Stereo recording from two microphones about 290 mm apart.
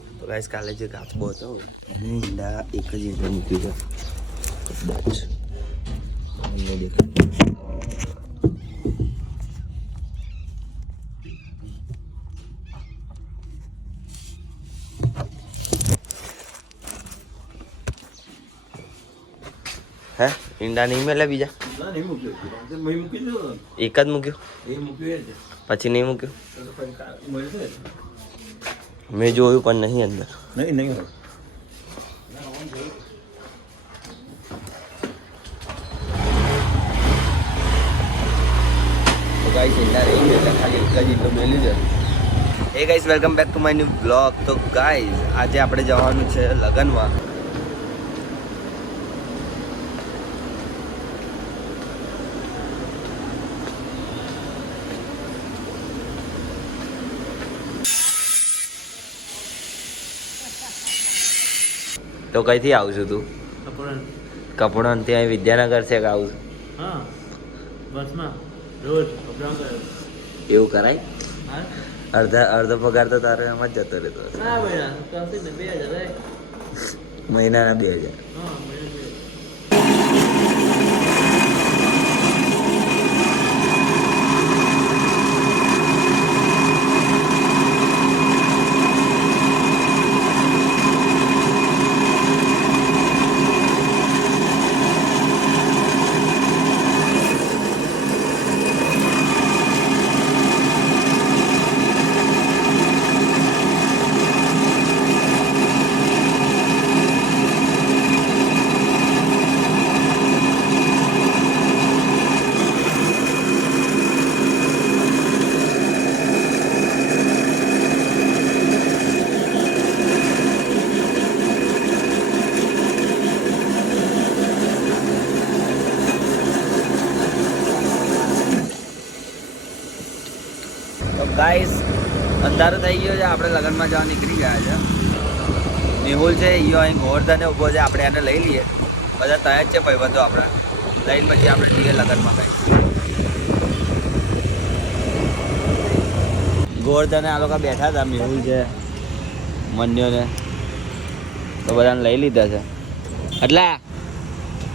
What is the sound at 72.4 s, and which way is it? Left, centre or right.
A man's voice, centre.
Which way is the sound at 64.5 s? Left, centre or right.
Centre.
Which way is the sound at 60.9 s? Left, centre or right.
Centre.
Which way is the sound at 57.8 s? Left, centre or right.
Centre.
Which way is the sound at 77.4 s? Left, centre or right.
Centre.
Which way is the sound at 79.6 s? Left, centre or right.
Centre.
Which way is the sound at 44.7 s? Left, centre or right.
Centre.